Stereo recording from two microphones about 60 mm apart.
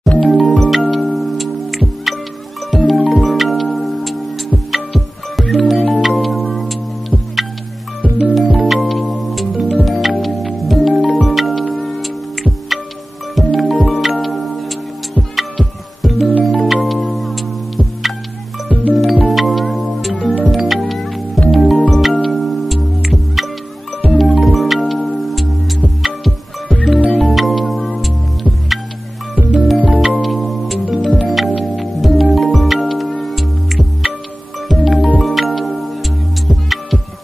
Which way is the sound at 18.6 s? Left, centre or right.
Left.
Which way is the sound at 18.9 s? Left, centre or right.
Centre.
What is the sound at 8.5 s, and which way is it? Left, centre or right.
Music, centre.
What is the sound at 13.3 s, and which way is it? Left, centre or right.
Music, centre.